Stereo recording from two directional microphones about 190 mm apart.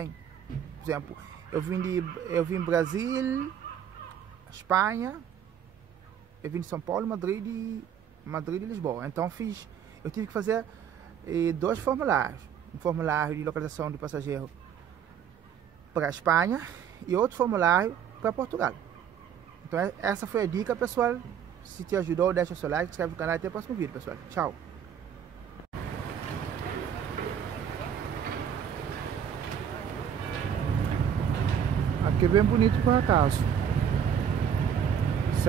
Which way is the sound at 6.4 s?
15° right (ahead or behind).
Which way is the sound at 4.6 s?
15° right (ahead or behind).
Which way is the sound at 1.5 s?
15° right (ahead or behind).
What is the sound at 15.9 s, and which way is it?
Speech, 20° right (ahead or behind).